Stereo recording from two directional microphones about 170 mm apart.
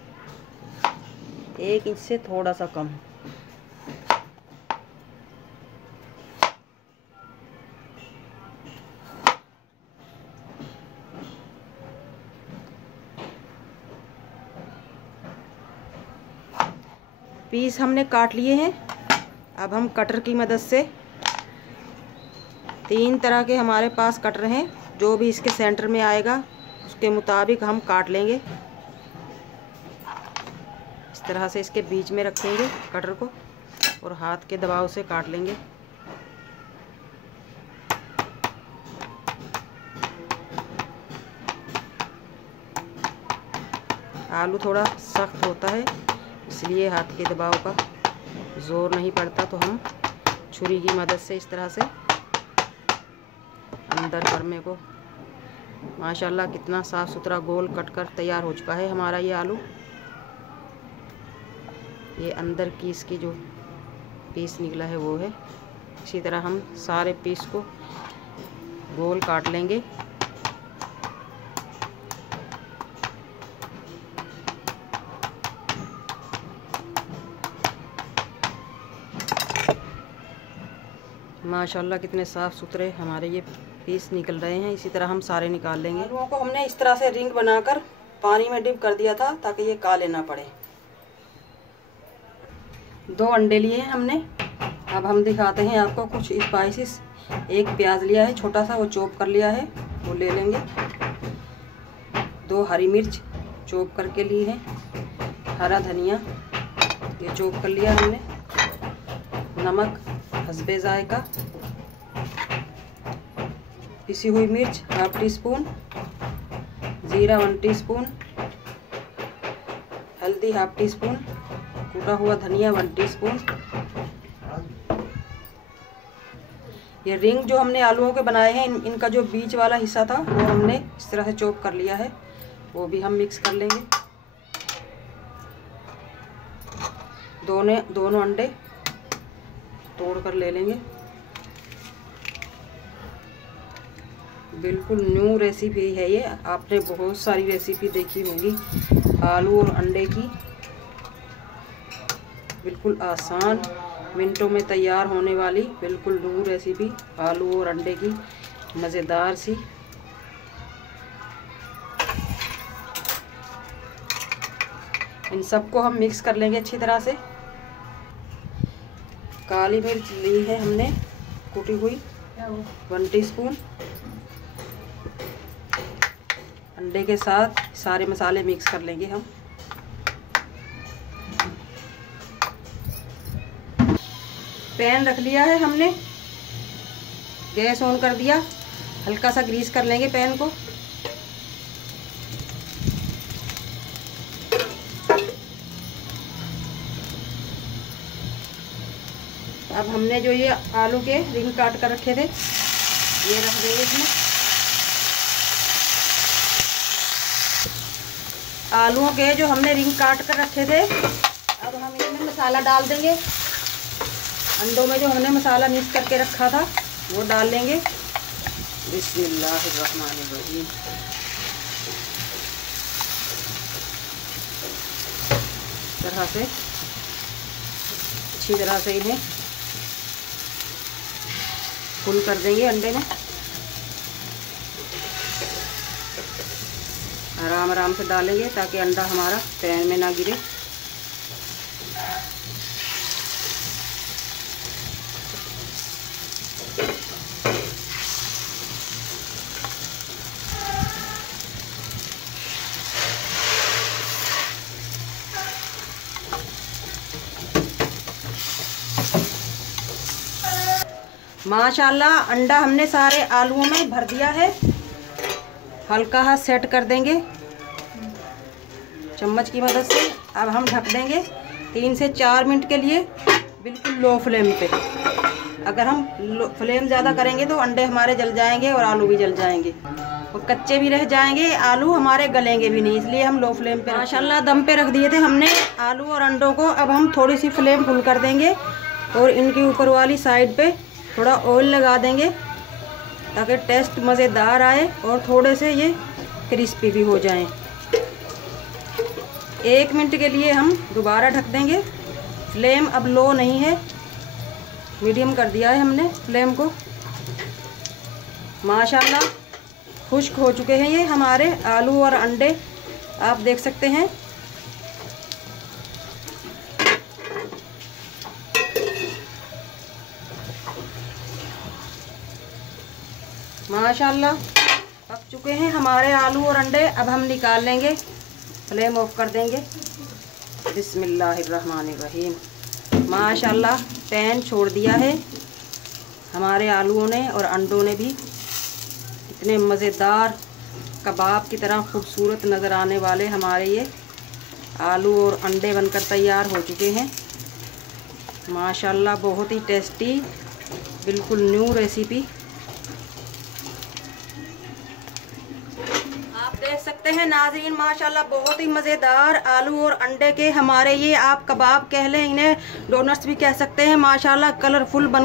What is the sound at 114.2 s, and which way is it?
A woman's voice, 30° left (ahead or behind).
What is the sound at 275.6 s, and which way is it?
A woman's voice, 20° left (ahead or behind).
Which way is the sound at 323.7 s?
30° left (ahead or behind).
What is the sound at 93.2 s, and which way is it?
Speech, 35° left (ahead or behind).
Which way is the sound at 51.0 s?
25° left (ahead or behind).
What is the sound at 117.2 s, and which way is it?
A woman's voice, 30° left (ahead or behind).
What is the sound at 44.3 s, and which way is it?
Speech, 25° left (ahead or behind).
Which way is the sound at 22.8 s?
20° left (ahead or behind).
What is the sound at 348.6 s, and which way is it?
Speech, 45° left (ahead or behind).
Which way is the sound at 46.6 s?
25° left (ahead or behind).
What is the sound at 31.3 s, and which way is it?
A woman's voice, 20° left (ahead or behind).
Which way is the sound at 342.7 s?
35° left (ahead or behind).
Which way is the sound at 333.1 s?
30° left (ahead or behind).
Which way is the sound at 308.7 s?
30° left (ahead or behind).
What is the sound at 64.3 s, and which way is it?
Speech, 25° left (ahead or behind).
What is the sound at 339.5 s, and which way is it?
Speech, 40° left (ahead or behind).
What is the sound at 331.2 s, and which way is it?
Speech, 35° left (ahead or behind).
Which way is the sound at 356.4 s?
65° left (ahead or behind).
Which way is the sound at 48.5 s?
25° left (ahead or behind).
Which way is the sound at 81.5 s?
25° left (ahead or behind).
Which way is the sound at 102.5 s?
30° left (ahead or behind).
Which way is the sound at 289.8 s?
35° left (ahead or behind).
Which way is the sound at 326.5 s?
35° left (ahead or behind).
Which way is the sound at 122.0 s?
30° left (ahead or behind).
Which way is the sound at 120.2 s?
30° left (ahead or behind).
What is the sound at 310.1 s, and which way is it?
A woman's voice, 30° left (ahead or behind).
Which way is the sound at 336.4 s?
40° left (ahead or behind).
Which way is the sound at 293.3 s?
35° left (ahead or behind).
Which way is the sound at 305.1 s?
35° left (ahead or behind).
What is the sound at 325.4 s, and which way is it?
Speech, 15° left (ahead or behind).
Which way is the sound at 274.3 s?
25° left (ahead or behind).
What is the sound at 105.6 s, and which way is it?
Speech, 25° left (ahead or behind).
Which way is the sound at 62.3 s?
25° left (ahead or behind).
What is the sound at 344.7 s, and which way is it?
Speech, 35° left (ahead or behind).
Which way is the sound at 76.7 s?
5° left (ahead or behind).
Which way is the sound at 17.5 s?
20° left (ahead or behind).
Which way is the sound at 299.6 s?
30° left (ahead or behind).